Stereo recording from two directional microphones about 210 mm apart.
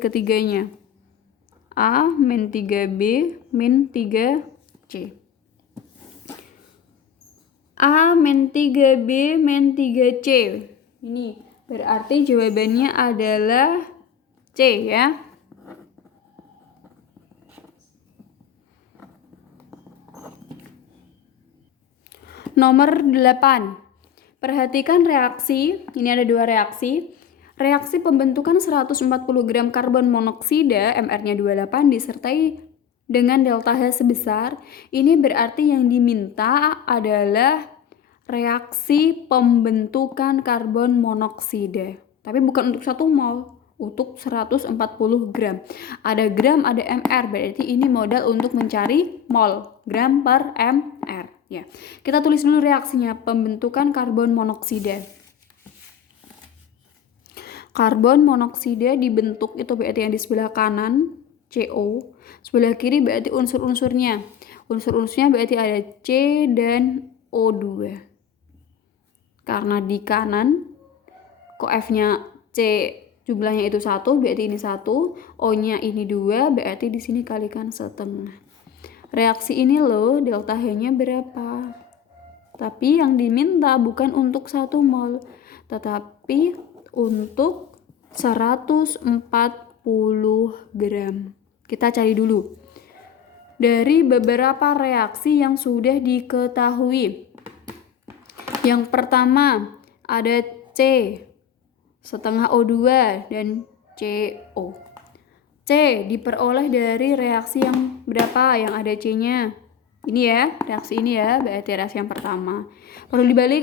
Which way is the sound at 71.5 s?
45° left (ahead or behind).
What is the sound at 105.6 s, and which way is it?
A woman's voice, 50° left (ahead or behind).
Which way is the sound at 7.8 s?
35° left (ahead or behind).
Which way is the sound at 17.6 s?
10° right (ahead or behind).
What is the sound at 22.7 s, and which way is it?
A woman's voice, 45° left (ahead or behind).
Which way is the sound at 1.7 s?
40° left (ahead or behind).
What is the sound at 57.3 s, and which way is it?
A woman's voice, 50° left (ahead or behind).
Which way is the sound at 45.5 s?
45° left (ahead or behind).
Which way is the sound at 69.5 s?
45° left (ahead or behind).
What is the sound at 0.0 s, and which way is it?
A woman's voice, 45° left (ahead or behind).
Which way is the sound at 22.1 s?
50° left (ahead or behind).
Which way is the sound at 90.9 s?
45° left (ahead or behind).